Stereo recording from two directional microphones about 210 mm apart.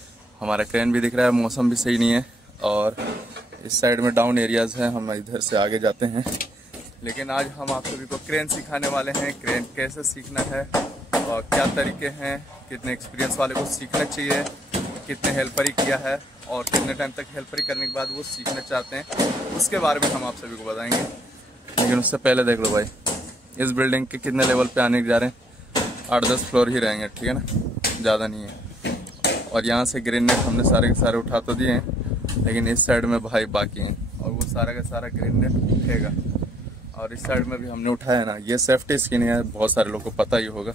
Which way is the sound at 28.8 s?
55° left (ahead or behind).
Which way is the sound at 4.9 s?
15° right (ahead or behind).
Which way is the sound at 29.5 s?
Centre (ahead or behind).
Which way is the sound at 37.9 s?
20° right (ahead or behind).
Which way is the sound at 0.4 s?
5° right (ahead or behind).